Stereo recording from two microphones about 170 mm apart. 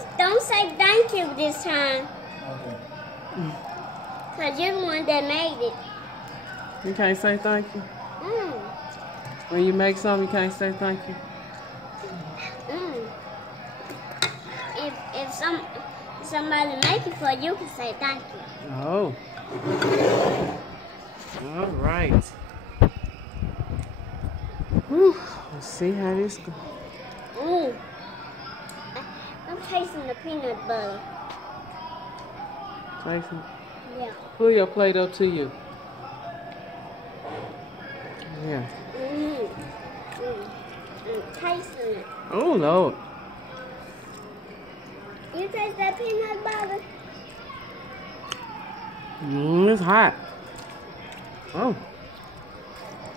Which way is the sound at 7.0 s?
25° left (ahead or behind).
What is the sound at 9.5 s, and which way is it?
A woman's voice, 30° left (ahead or behind).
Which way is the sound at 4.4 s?
5° right (ahead or behind).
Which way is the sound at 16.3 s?
5° right (ahead or behind).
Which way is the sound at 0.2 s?
10° left (ahead or behind).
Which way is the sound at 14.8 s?
5° right (ahead or behind).